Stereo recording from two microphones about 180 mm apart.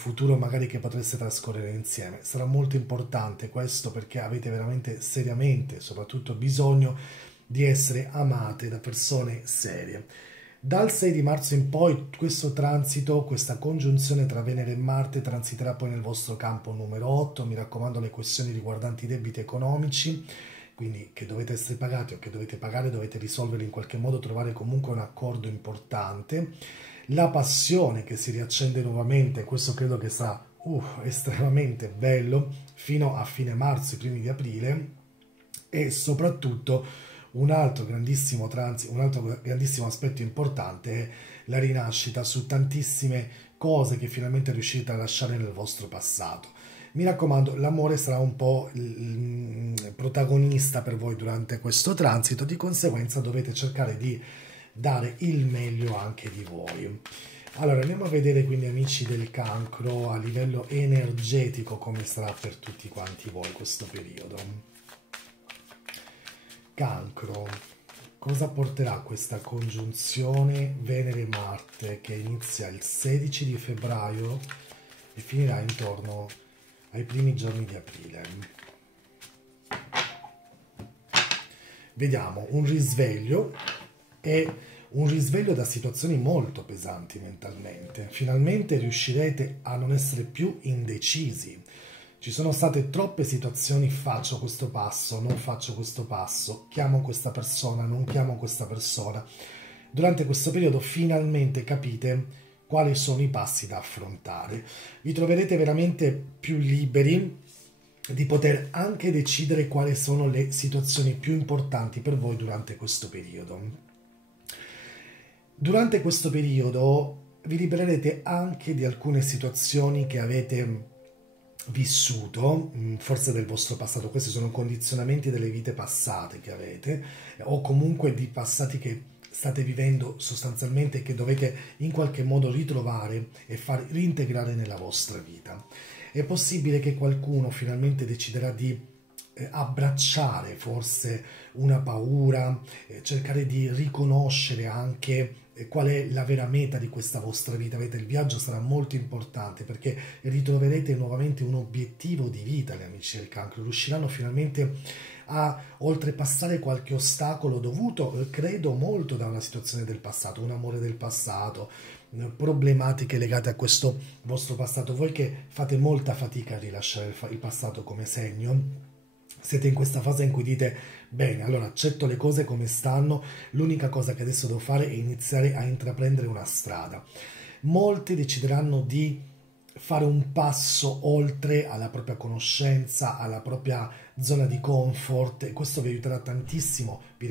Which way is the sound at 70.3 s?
45° right (ahead or behind).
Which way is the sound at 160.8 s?
45° right (ahead or behind).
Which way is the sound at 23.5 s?
45° right (ahead or behind).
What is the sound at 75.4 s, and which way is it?
Speech, 45° right (ahead or behind).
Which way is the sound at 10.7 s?
50° right (ahead or behind).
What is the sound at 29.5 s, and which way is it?
Speech, 25° right (ahead or behind).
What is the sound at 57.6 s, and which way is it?
Speech, 45° right (ahead or behind).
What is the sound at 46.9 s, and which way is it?
Speech, 45° right (ahead or behind).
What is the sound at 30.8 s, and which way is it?
Speech, 45° right (ahead or behind).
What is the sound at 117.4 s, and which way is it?
Speech, 45° right (ahead or behind).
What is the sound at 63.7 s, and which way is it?
Speech, 40° right (ahead or behind).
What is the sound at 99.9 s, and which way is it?
Speech, 40° right (ahead or behind).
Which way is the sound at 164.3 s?
40° right (ahead or behind).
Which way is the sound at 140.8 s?
45° right (ahead or behind).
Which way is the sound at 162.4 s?
50° right (ahead or behind).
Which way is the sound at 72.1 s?
45° right (ahead or behind).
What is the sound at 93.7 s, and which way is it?
Speech, 40° right (ahead or behind).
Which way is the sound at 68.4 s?
45° right (ahead or behind).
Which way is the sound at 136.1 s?
50° right (ahead or behind).